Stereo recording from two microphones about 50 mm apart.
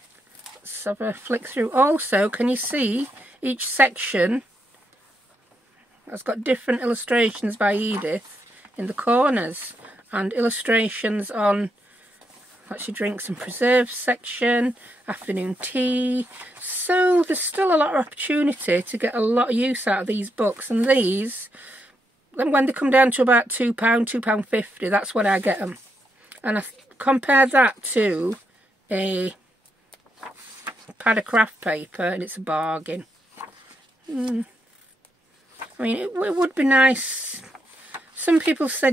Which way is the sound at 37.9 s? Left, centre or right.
Right.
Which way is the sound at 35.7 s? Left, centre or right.
Right.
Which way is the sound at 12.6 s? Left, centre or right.
Right.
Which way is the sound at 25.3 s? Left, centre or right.
Right.